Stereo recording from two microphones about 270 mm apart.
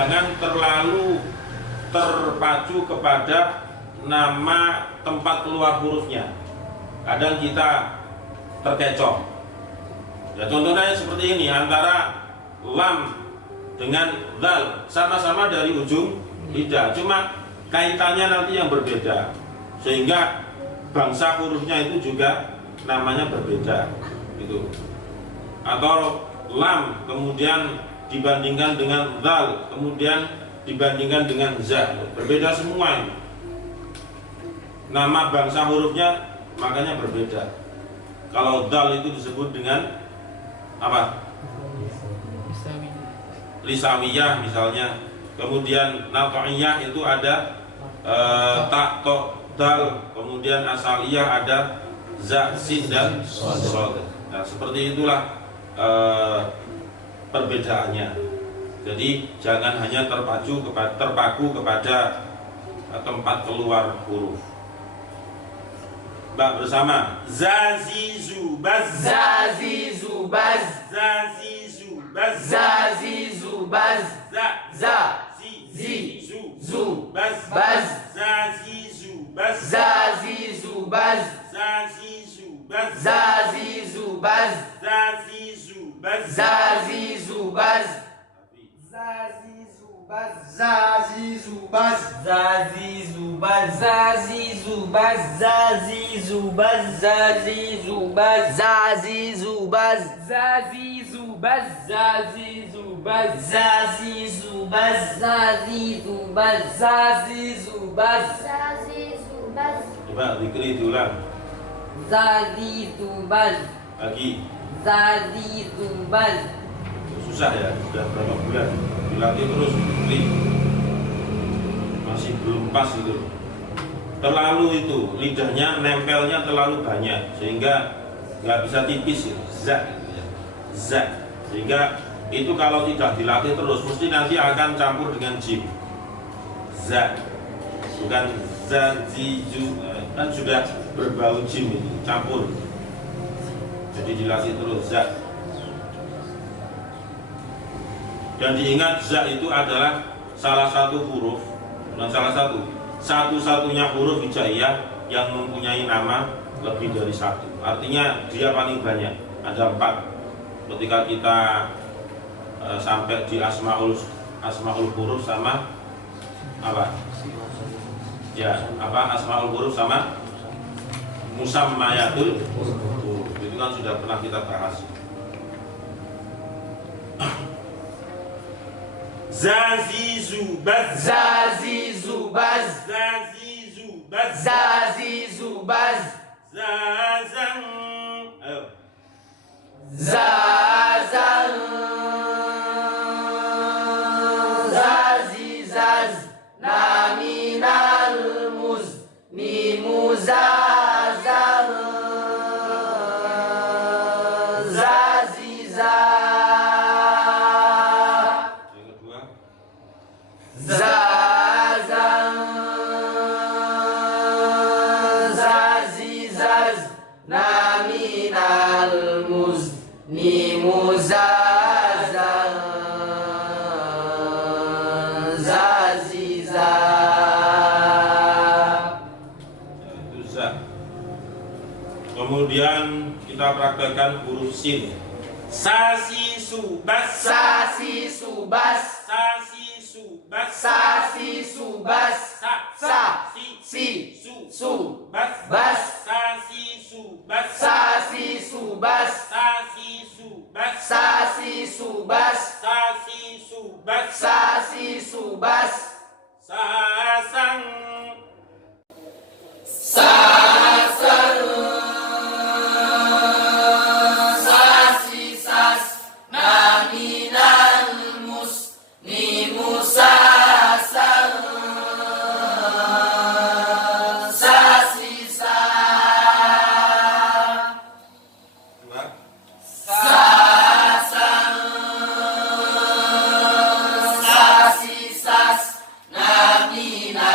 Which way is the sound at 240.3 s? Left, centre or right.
Centre.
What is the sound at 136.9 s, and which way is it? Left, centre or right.
A man's voice, centre.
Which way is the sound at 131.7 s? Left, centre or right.
Centre.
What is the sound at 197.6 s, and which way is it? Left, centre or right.
Choir, centre.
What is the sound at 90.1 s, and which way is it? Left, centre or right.
Speech, centre.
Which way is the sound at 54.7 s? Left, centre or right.
Centre.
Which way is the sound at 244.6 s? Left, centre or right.
Right.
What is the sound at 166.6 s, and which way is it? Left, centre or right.
A man's voice, centre.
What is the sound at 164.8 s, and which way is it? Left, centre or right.
A man's voice, right.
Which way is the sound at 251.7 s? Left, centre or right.
Right.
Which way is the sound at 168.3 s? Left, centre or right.
Centre.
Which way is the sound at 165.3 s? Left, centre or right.
Centre.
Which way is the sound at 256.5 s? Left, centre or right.
Centre.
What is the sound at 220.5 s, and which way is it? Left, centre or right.
Mantra, centre.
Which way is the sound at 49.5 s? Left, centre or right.
Centre.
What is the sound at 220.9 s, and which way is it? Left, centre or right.
Chant, centre.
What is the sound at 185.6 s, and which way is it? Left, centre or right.
Choir, centre.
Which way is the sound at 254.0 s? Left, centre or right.
Centre.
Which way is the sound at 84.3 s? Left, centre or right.
Centre.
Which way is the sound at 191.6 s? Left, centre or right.
Centre.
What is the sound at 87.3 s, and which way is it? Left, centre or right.
Music, centre.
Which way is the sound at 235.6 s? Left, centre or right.
Centre.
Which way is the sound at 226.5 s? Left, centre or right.
Centre.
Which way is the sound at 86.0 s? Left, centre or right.
Centre.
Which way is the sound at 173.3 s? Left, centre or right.
Centre.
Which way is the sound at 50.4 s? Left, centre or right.
Centre.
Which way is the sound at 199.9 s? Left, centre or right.
Centre.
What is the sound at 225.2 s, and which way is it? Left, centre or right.
Mantra, centre.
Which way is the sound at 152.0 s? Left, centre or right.
Centre.